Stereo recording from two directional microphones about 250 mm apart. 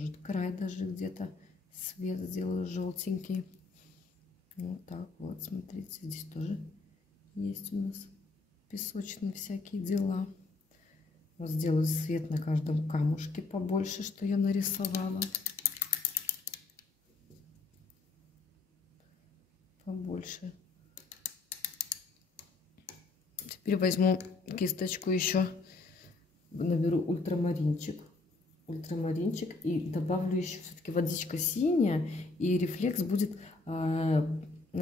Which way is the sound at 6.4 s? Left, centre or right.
Left.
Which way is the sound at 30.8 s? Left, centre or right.
Left.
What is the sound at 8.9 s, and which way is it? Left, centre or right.
Speech, left.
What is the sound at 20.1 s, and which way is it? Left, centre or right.
Speech, left.